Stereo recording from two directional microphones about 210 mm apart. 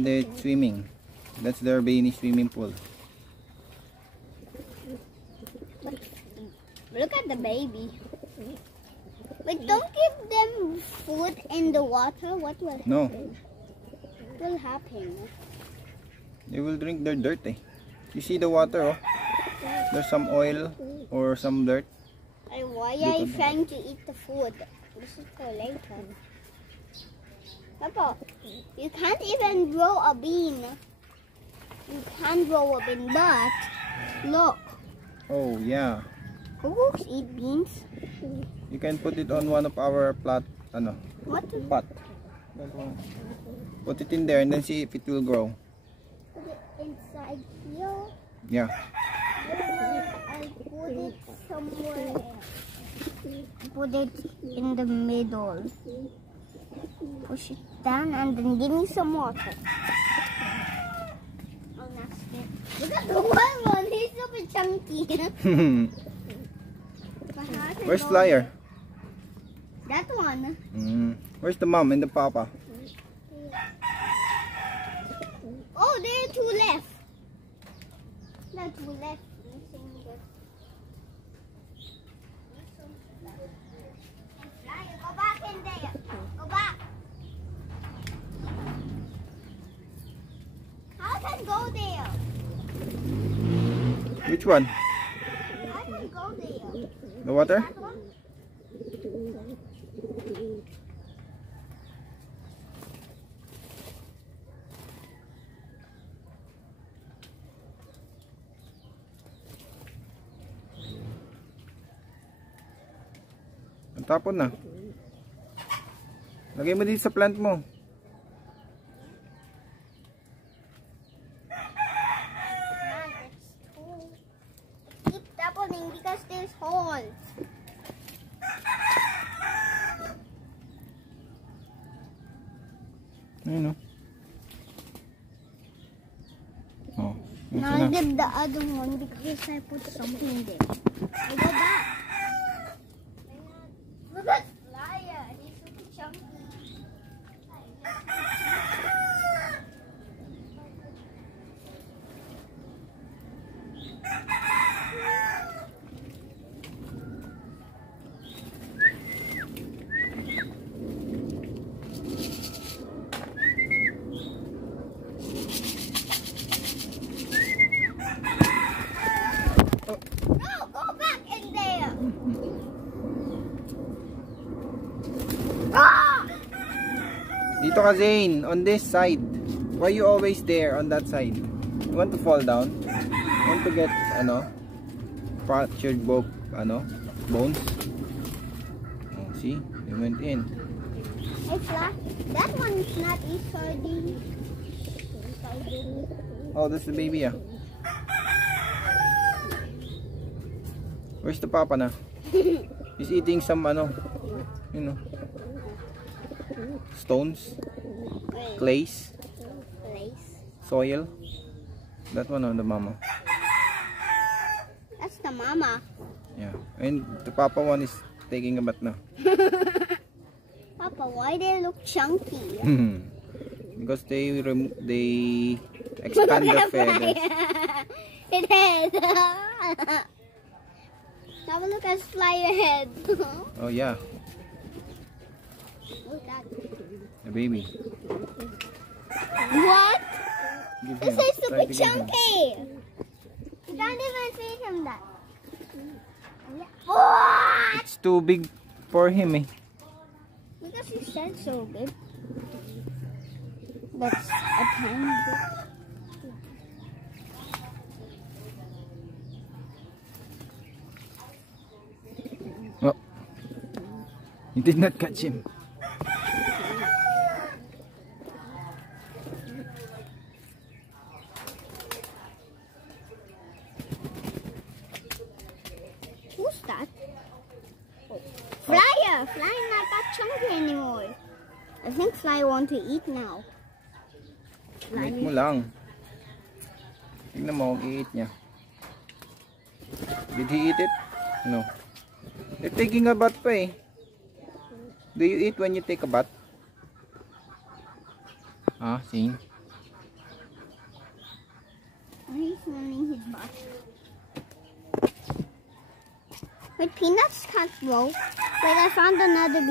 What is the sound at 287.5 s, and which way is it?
Speech, centre (ahead or behind).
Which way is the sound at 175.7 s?
5° right (ahead or behind).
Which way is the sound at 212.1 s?
Centre (ahead or behind).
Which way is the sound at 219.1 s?
30° left (ahead or behind).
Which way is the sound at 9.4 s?
25° left (ahead or behind).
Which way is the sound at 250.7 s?
40° left (ahead or behind).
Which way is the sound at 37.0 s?
30° left (ahead or behind).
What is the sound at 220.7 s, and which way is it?
A child's voice, 30° left (ahead or behind).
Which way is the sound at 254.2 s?
10° left (ahead or behind).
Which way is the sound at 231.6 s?
30° left (ahead or behind).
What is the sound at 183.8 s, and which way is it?
Speech, 15° left (ahead or behind).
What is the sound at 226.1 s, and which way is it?
A child's voice, 25° left (ahead or behind).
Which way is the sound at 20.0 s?
Centre (ahead or behind).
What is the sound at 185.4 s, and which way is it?
Speech, 5° left (ahead or behind).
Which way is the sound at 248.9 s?
10° right (ahead or behind).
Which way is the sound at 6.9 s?
25° left (ahead or behind).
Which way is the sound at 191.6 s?
15° left (ahead or behind).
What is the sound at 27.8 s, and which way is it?
A child's voice, 30° left (ahead or behind).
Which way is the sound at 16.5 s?
Centre (ahead or behind).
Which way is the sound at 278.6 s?
35° left (ahead or behind).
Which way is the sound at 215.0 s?
35° left (ahead or behind).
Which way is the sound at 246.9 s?
Centre (ahead or behind).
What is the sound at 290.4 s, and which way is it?
Speech, centre (ahead or behind).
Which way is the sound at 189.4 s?
Centre (ahead or behind).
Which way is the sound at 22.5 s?
30° left (ahead or behind).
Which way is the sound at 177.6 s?
Centre (ahead or behind).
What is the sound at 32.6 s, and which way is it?
A child's voice, 40° left (ahead or behind).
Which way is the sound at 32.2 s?
25° left (ahead or behind).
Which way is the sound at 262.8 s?
Centre (ahead or behind).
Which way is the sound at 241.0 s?
25° left (ahead or behind).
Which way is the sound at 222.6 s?
Centre (ahead or behind).